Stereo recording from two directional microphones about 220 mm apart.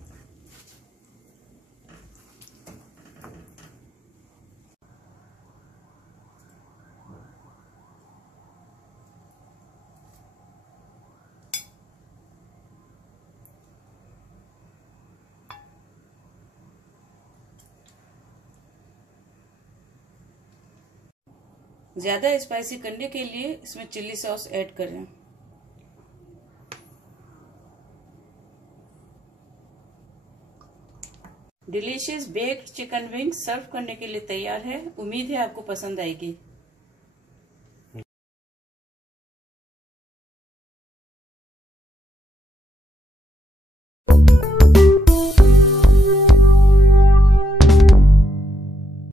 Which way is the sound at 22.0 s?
40° right (ahead or behind).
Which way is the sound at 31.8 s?
35° right (ahead or behind).